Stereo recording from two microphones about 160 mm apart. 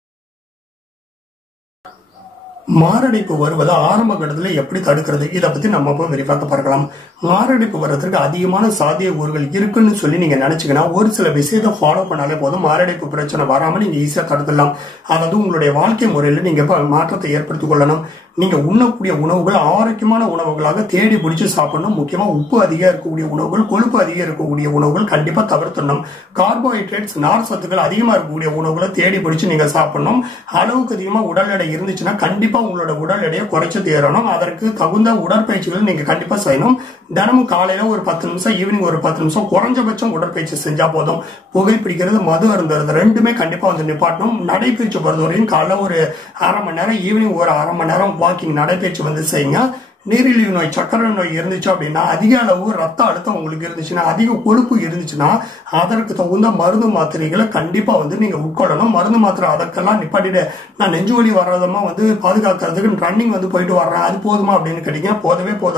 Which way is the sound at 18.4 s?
25° right (ahead or behind).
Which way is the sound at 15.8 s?
25° right (ahead or behind).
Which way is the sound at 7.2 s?
30° right (ahead or behind).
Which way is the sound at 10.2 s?
25° right (ahead or behind).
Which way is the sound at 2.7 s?
30° right (ahead or behind).